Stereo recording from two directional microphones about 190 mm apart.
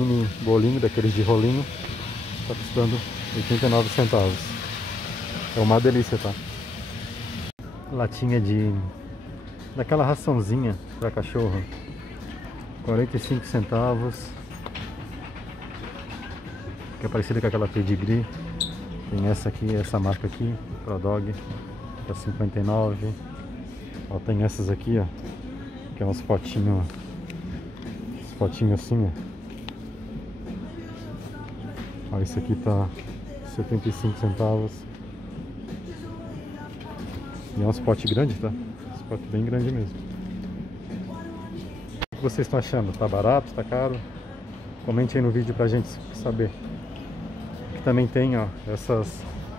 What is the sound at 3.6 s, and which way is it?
Speech, 25° left (ahead or behind).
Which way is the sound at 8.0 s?
15° left (ahead or behind).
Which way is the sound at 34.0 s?
5° left (ahead or behind).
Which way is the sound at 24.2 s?
10° left (ahead or behind).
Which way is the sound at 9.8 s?
15° left (ahead or behind).